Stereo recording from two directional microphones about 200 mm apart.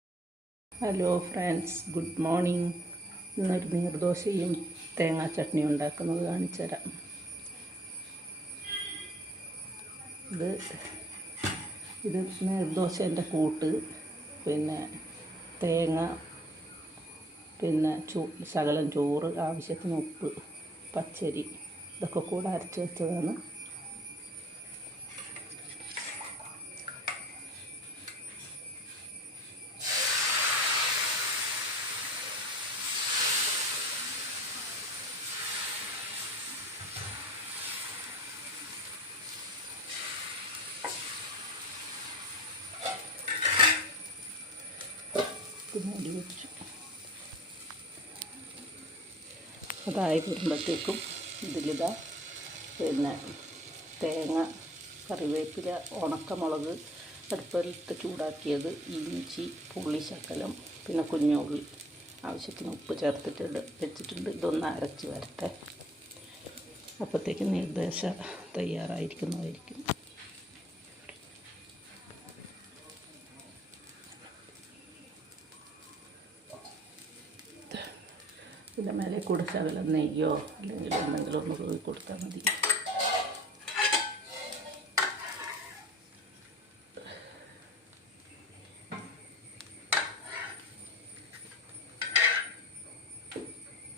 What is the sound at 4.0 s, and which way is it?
Speech, 15° right (ahead or behind).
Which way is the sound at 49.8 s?
5° right (ahead or behind).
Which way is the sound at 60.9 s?
Centre (ahead or behind).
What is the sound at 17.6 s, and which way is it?
Speech, 15° right (ahead or behind).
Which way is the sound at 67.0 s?
Centre (ahead or behind).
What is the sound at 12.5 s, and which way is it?
Speech, 15° right (ahead or behind).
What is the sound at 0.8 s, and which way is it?
Speech, 15° right (ahead or behind).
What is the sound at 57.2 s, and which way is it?
Speech, centre (ahead or behind).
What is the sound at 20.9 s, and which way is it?
Speech, 10° right (ahead or behind).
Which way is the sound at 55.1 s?
Centre (ahead or behind).